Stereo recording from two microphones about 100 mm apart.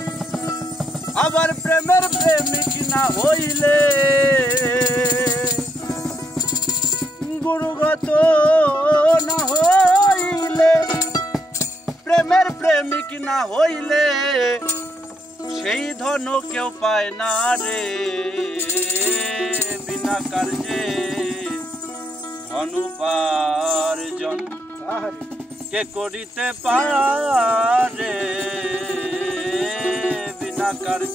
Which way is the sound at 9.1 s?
40° left (ahead or behind).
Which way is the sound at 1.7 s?
20° left (ahead or behind).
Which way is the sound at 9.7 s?
10° left (ahead or behind).